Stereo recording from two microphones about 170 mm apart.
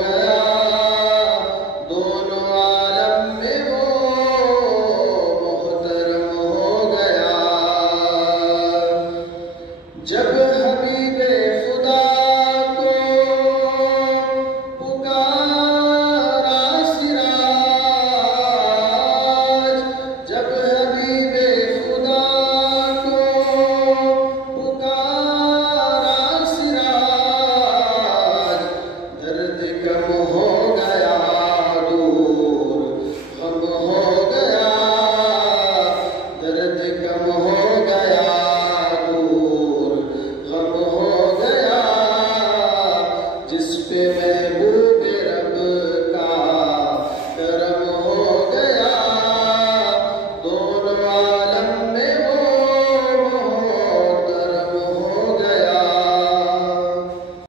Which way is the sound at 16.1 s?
30° left (ahead or behind).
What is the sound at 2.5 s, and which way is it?
Music, 30° left (ahead or behind).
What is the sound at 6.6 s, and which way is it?
Chant, 30° left (ahead or behind).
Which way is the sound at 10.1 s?
30° left (ahead or behind).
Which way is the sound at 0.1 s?
30° left (ahead or behind).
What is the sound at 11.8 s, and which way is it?
Music, 30° left (ahead or behind).